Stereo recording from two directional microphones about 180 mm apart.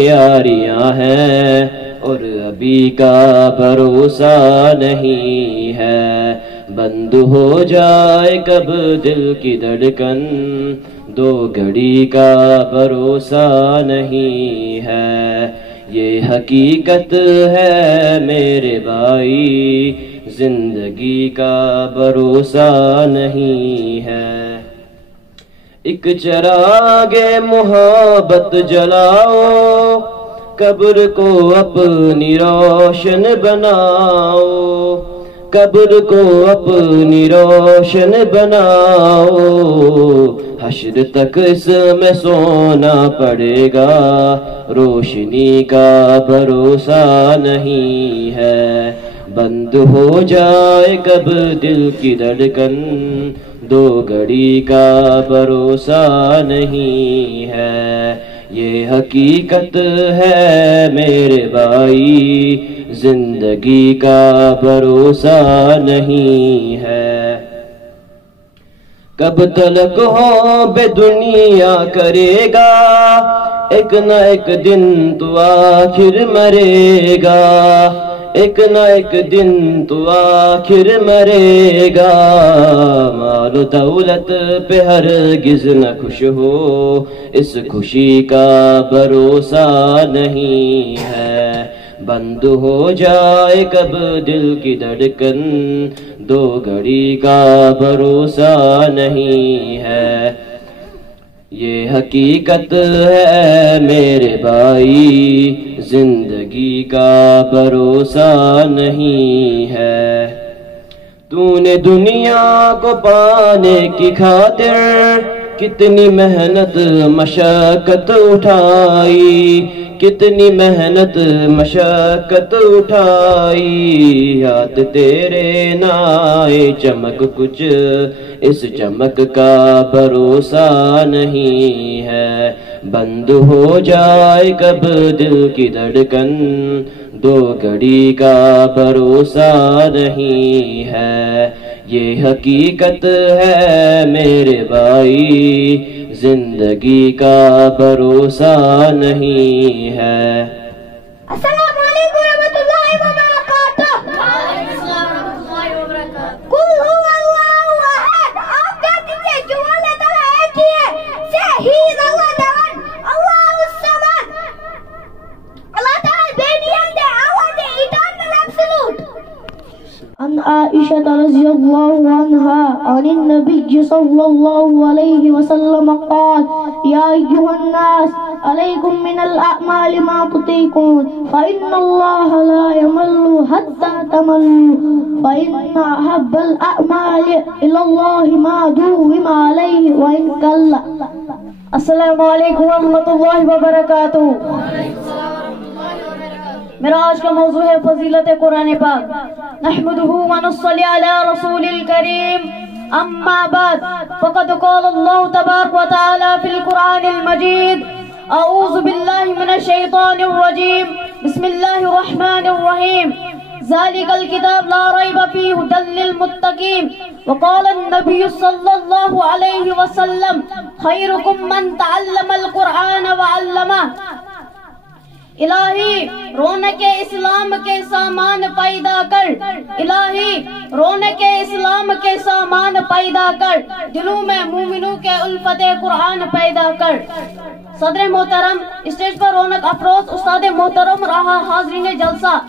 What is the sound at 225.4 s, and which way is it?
A woman's voice, 5° left (ahead or behind).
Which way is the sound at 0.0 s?
30° right (ahead or behind).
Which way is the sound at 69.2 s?
30° right (ahead or behind).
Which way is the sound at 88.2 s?
30° right (ahead or behind).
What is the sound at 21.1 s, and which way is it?
Mantra, 30° right (ahead or behind).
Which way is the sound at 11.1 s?
30° right (ahead or behind).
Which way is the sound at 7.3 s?
30° right (ahead or behind).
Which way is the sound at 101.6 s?
30° right (ahead or behind).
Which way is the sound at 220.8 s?
5° left (ahead or behind).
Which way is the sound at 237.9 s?
5° left (ahead or behind).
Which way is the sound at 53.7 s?
30° right (ahead or behind).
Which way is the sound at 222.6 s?
5° left (ahead or behind).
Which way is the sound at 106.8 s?
30° right (ahead or behind).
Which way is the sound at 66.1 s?
30° right (ahead or behind).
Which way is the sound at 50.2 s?
30° right (ahead or behind).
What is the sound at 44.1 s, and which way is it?
Mantra, 30° right (ahead or behind).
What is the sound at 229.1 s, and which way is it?
A woman's voice, 5° left (ahead or behind).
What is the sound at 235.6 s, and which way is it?
A woman's voice, 5° left (ahead or behind).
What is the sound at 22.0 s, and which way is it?
Music, 30° right (ahead or behind).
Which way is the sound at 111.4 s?
30° right (ahead or behind).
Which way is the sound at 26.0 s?
25° right (ahead or behind).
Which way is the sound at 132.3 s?
30° right (ahead or behind).